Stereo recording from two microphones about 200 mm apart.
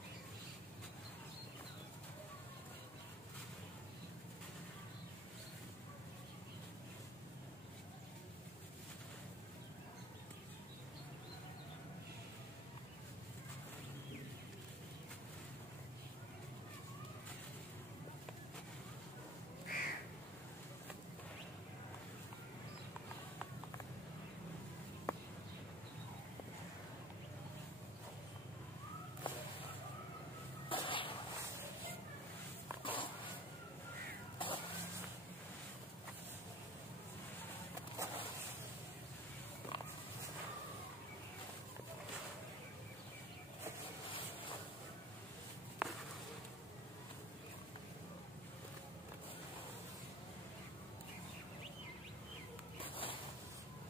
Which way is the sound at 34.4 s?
25° left (ahead or behind).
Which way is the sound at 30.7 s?
25° left (ahead or behind).